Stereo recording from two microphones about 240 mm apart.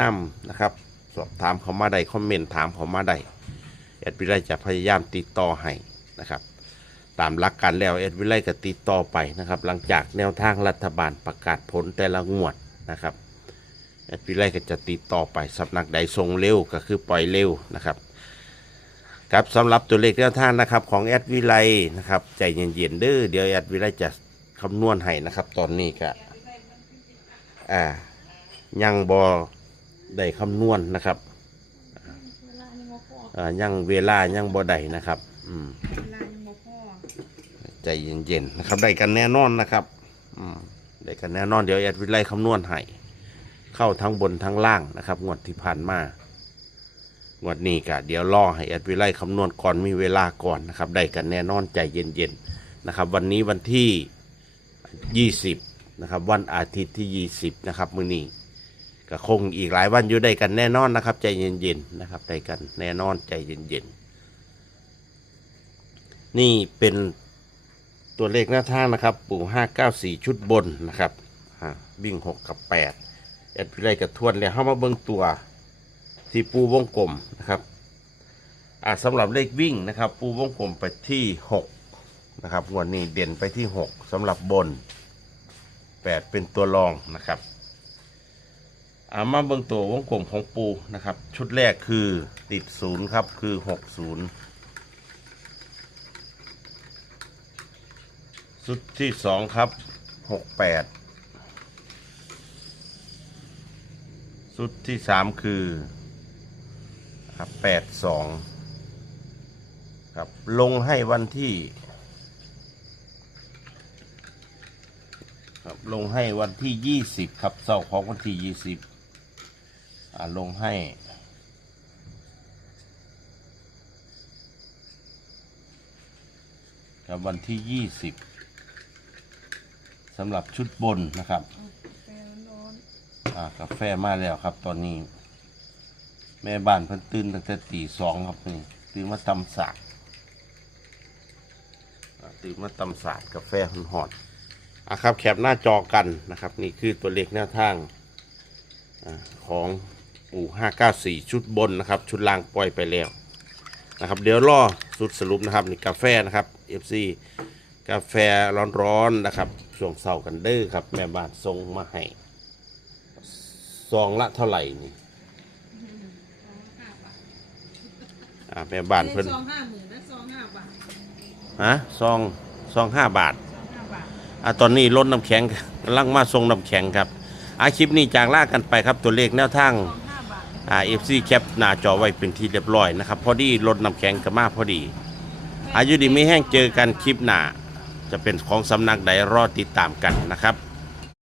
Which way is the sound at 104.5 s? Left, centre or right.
Centre.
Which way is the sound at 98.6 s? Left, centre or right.
Centre.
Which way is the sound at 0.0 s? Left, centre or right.
Centre.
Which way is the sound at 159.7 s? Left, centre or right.
Centre.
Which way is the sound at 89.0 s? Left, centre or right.
Centre.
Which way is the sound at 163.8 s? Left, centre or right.
Centre.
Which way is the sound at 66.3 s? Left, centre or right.
Left.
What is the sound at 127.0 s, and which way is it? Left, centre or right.
Speech, centre.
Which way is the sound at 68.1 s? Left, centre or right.
Centre.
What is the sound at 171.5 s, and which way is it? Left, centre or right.
Speech, centre.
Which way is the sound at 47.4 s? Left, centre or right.
Centre.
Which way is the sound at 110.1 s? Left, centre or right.
Centre.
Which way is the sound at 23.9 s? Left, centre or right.
Centre.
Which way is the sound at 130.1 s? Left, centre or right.
Centre.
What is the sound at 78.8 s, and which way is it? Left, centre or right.
Speech, centre.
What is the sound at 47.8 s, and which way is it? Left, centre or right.
Speech, centre.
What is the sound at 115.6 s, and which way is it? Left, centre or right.
Speech, centre.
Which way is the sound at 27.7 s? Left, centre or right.
Centre.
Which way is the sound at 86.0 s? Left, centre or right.
Centre.